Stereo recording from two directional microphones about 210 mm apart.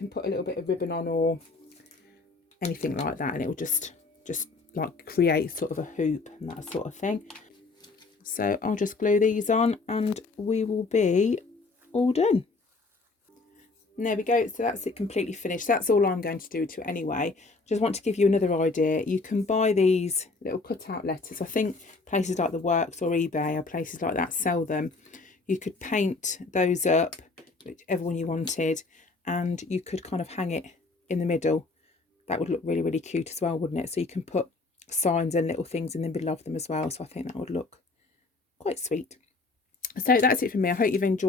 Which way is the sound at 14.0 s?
40° left (ahead or behind).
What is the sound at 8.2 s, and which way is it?
Speech, 40° left (ahead or behind).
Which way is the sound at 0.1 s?
50° left (ahead or behind).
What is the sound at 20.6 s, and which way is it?
Speech, 50° left (ahead or behind).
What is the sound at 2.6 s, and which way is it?
Speech, 30° left (ahead or behind).